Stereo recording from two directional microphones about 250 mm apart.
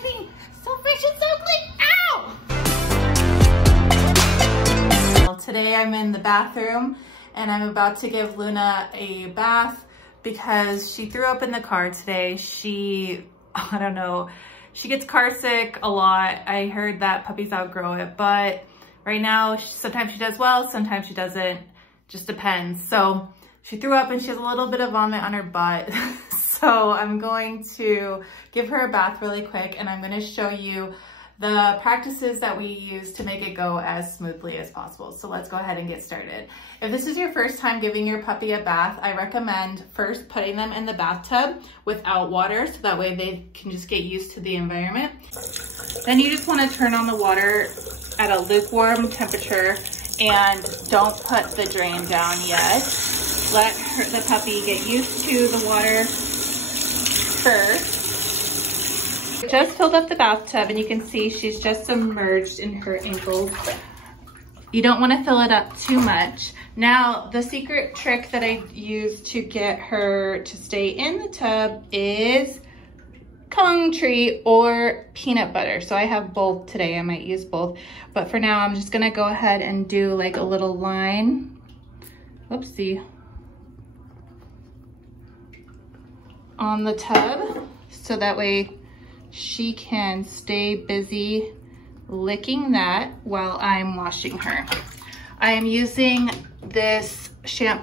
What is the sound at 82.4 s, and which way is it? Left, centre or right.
A woman's voice, centre.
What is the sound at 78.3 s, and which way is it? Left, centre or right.
A woman's voice, centre.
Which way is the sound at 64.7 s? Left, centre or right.
Centre.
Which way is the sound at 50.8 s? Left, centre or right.
Right.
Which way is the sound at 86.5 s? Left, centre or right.
Centre.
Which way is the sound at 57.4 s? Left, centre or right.
Right.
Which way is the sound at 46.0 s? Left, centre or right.
Right.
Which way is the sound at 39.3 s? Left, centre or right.
Centre.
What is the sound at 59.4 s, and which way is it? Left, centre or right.
Speech, centre.